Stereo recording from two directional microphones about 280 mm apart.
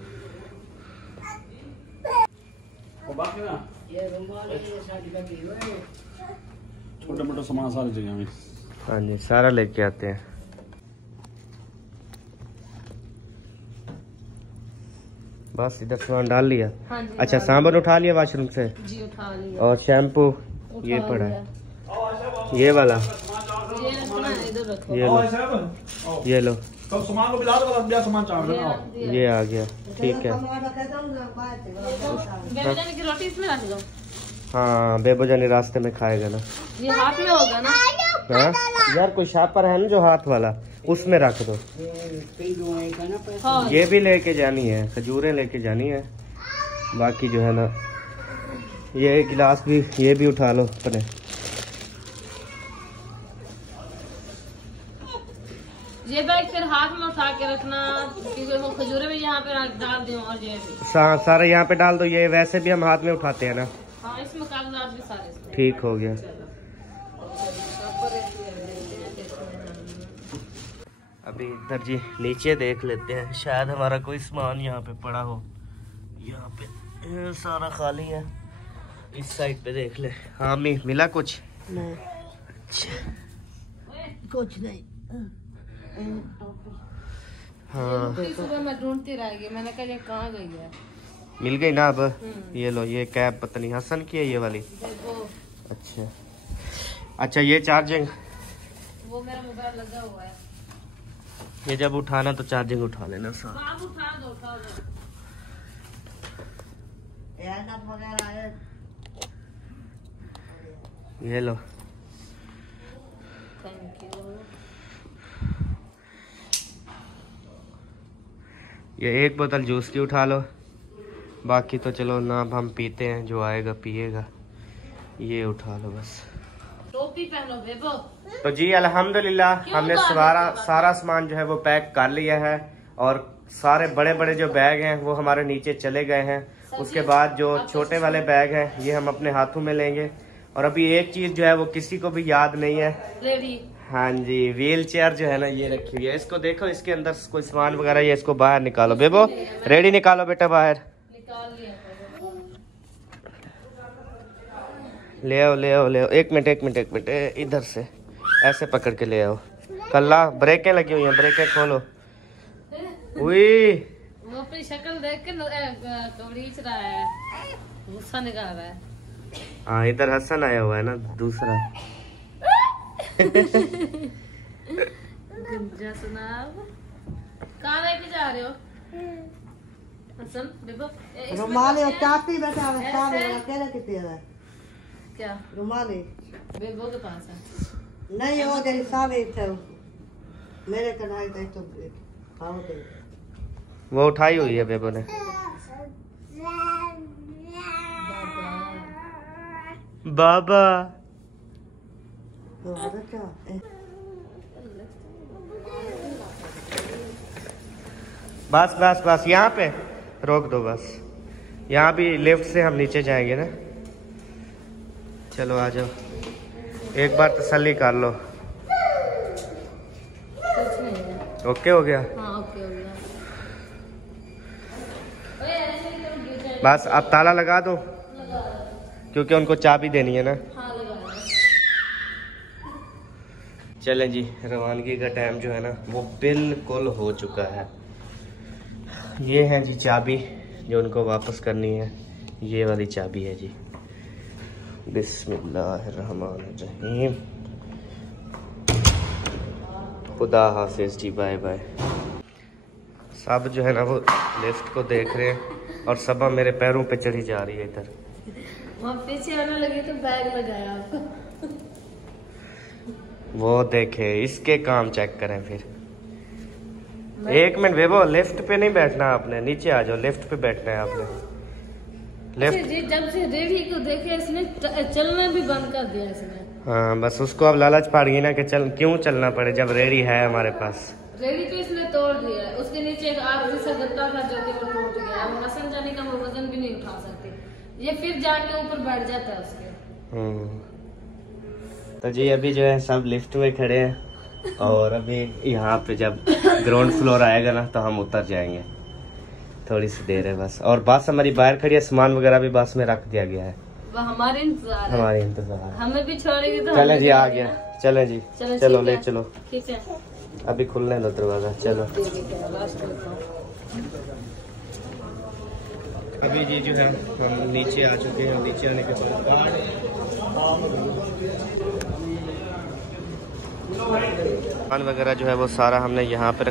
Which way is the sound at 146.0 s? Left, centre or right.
Centre.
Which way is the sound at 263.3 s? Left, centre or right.
Centre.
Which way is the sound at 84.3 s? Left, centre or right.
Centre.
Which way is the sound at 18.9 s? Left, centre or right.
Centre.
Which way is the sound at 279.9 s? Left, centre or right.
Centre.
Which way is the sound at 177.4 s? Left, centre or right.
Centre.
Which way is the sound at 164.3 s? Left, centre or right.
Centre.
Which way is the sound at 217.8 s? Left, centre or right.
Centre.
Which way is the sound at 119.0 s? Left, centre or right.
Centre.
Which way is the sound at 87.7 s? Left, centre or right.
Centre.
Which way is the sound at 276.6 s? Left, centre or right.
Centre.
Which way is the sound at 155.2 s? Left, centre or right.
Centre.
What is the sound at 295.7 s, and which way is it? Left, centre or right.
Speech, centre.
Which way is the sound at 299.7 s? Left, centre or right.
Centre.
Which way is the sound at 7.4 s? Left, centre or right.
Centre.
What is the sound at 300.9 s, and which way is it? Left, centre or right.
Speech, centre.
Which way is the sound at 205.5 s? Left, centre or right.
Centre.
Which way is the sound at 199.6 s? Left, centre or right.
Centre.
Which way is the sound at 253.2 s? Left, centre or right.
Centre.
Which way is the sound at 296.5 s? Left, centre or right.
Centre.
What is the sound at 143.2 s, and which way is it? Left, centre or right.
A woman's voice, left.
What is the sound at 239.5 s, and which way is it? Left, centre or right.
Speech, centre.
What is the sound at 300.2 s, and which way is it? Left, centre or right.
Speech, centre.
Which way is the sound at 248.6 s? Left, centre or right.
Centre.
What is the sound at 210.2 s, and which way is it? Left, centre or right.
A man's voice, centre.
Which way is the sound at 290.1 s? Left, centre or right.
Centre.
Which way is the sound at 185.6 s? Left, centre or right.
Left.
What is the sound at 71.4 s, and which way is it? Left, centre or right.
Speech, centre.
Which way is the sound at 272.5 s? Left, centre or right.
Left.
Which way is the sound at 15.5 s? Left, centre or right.
Centre.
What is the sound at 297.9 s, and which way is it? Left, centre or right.
Speech, centre.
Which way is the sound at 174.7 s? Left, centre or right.
Centre.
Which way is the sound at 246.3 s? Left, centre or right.
Centre.